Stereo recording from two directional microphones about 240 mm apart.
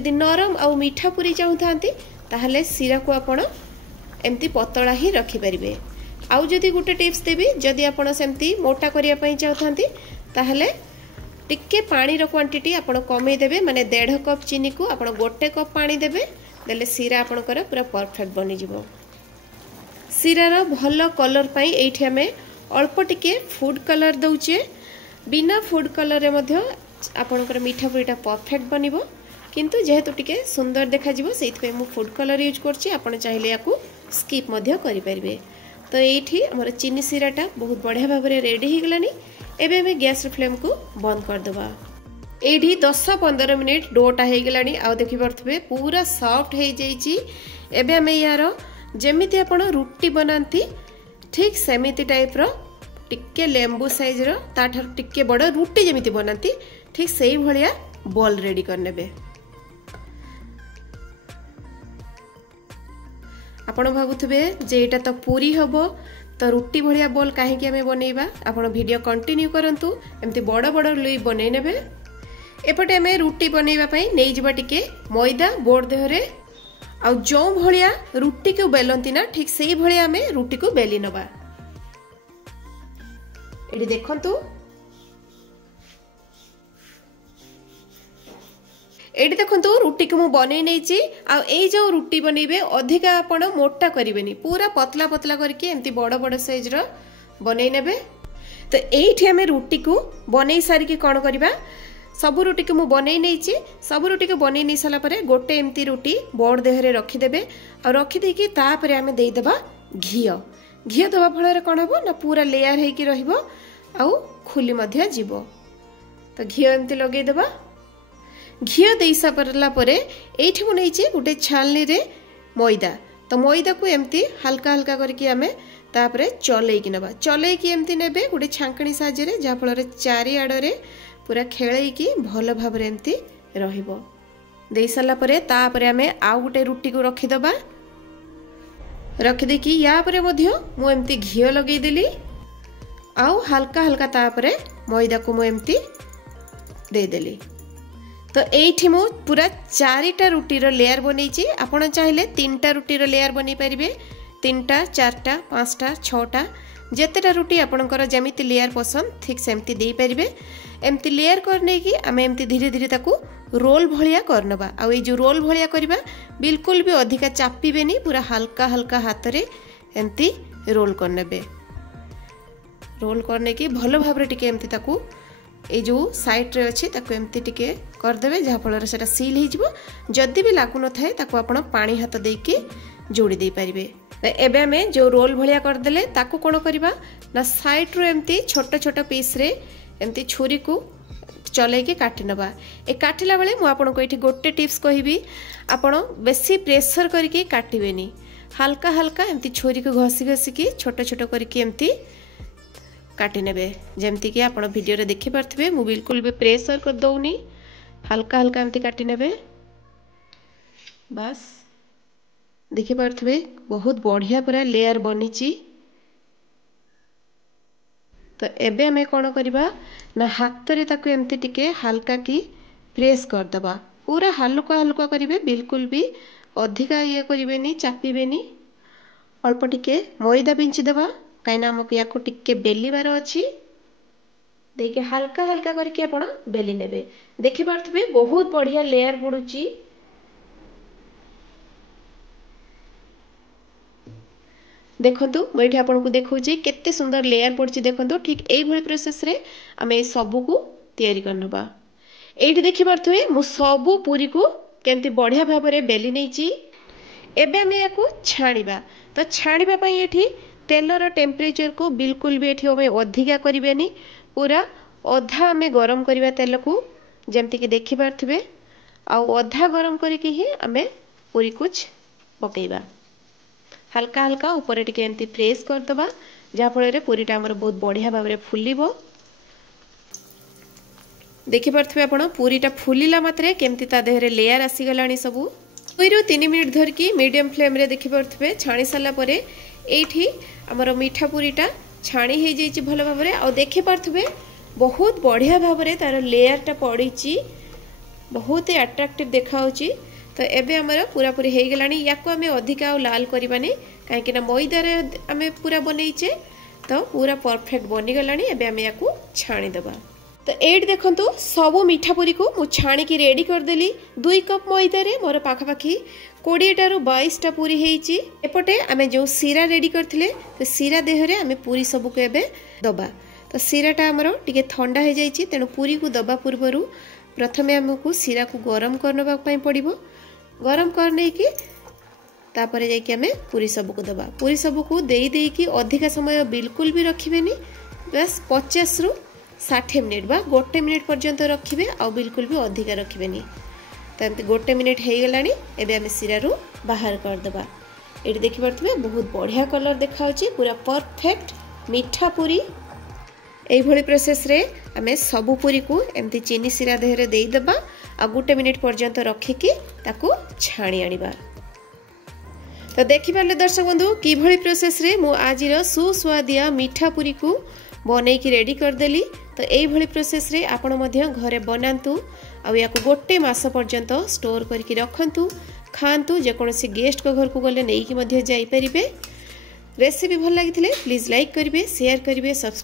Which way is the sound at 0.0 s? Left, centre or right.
Left.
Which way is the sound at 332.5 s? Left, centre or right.
Left.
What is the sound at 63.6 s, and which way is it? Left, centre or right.
Speech, left.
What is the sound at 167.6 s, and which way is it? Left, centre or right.
A woman's voice, left.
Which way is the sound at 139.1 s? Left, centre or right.
Left.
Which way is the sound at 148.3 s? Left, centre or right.
Left.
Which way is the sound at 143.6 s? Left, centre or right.
Left.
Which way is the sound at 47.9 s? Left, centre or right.
Left.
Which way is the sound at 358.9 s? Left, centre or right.
Left.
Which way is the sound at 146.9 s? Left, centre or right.
Left.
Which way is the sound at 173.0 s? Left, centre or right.
Left.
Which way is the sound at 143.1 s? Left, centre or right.
Left.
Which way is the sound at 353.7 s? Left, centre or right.
Left.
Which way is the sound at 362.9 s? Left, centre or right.
Left.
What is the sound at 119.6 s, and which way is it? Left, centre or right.
A woman's voice, left.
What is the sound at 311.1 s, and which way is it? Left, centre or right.
A woman's voice, left.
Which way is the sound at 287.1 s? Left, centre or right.
Left.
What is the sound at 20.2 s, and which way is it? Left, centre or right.
A woman's voice, left.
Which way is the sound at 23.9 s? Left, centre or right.
Left.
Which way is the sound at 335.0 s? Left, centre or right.
Left.